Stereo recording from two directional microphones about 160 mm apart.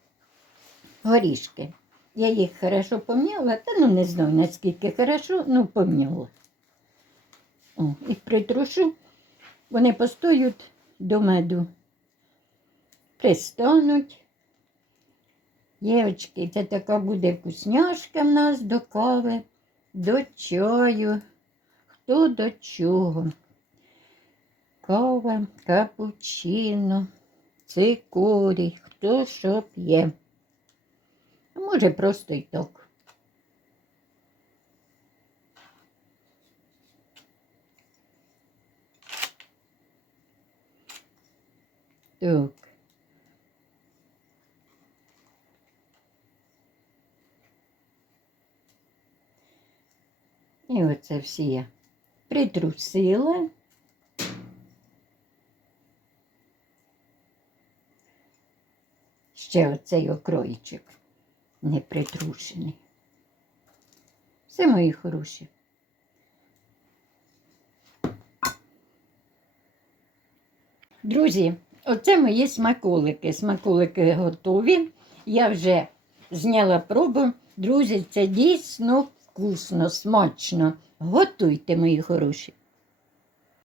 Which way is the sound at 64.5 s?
15° right (ahead or behind).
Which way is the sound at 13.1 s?
20° right (ahead or behind).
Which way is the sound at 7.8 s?
20° right (ahead or behind).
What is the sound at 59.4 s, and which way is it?
Speech, 20° right (ahead or behind).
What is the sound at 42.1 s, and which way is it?
Speech, 30° right (ahead or behind).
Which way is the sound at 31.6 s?
20° right (ahead or behind).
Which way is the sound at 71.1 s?
35° right (ahead or behind).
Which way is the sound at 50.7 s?
25° right (ahead or behind).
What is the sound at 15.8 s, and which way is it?
Speech, 25° right (ahead or behind).